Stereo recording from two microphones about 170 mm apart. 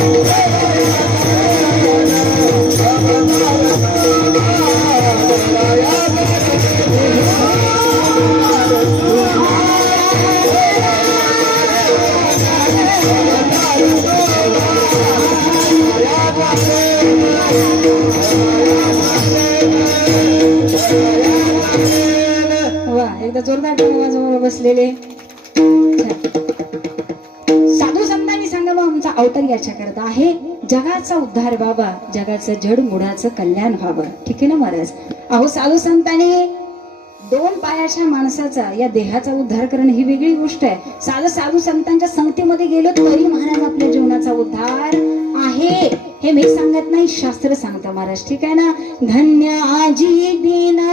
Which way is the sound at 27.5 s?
60° right (ahead or behind).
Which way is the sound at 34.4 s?
60° right (ahead or behind).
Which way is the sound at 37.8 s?
60° right (ahead or behind).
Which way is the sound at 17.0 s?
60° right (ahead or behind).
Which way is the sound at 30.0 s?
60° right (ahead or behind).